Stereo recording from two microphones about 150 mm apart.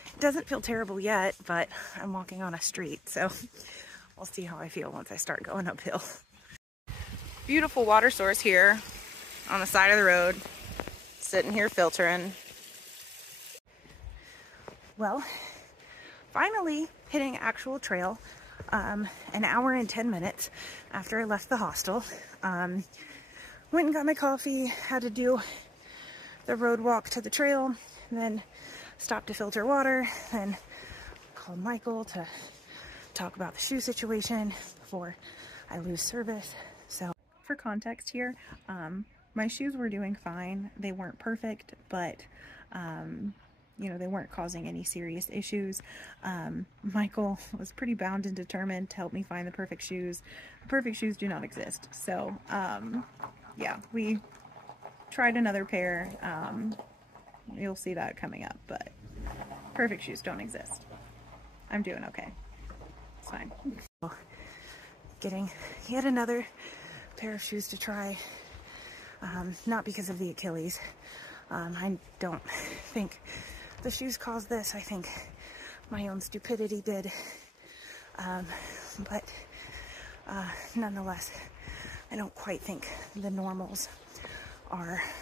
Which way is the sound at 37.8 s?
10° right (ahead or behind).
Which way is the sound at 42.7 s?
10° right (ahead or behind).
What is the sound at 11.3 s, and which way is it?
Speech, 15° right (ahead or behind).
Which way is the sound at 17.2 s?
5° right (ahead or behind).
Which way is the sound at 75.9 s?
5° right (ahead or behind).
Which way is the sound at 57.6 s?
10° right (ahead or behind).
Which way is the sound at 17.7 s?
20° right (ahead or behind).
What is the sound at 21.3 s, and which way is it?
Speech, 20° right (ahead or behind).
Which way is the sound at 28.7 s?
10° right (ahead or behind).